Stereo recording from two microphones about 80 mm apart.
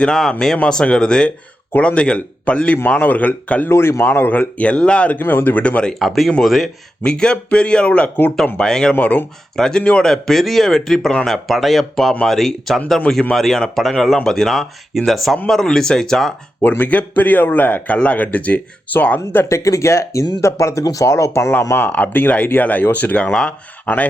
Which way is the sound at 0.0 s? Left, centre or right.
Centre.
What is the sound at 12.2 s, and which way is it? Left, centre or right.
Speech, centre.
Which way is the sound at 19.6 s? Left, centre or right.
Left.